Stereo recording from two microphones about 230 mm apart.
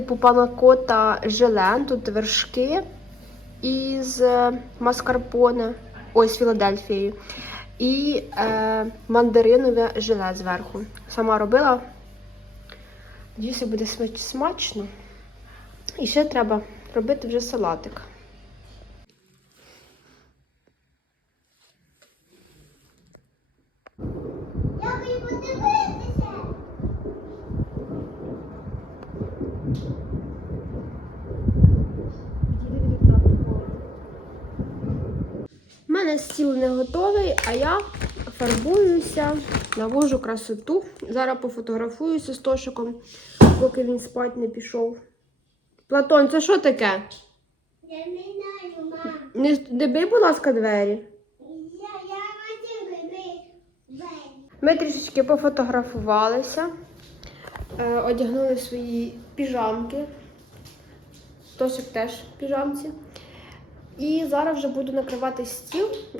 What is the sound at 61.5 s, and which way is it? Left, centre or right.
A woman's voice, centre.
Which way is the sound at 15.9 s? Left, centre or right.
Centre.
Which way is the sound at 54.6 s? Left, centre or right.
Centre.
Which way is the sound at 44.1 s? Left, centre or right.
Centre.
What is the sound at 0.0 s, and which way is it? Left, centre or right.
Speech, centre.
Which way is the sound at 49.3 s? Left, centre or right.
Centre.